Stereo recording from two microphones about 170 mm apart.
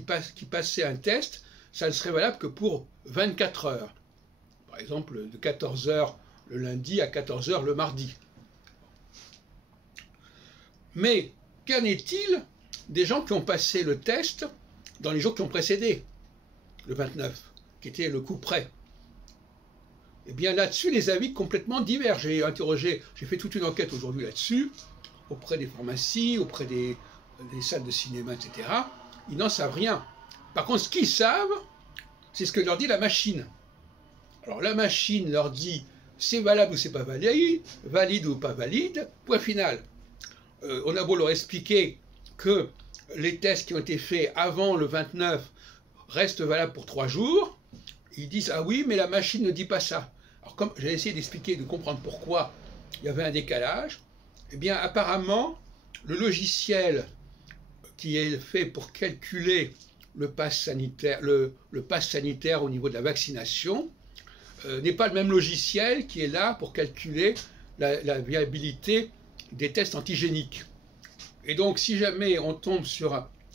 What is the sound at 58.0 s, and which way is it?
Speech, 15° left (ahead or behind).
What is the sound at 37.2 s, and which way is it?
Speech, 15° left (ahead or behind).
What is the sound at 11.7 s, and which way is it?
Speech, 10° left (ahead or behind).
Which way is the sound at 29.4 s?
10° left (ahead or behind).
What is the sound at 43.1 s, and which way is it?
Speech, 15° left (ahead or behind).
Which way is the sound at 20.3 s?
15° left (ahead or behind).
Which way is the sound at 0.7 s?
10° left (ahead or behind).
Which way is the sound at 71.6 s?
10° left (ahead or behind).